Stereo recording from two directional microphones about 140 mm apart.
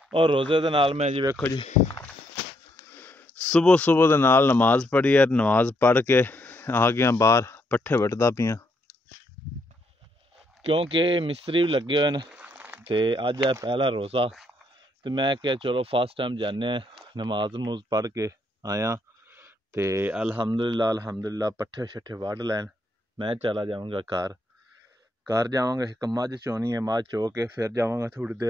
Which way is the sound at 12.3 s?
10° right (ahead or behind).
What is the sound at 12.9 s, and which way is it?
Speech, 35° right (ahead or behind).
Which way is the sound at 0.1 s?
35° right (ahead or behind).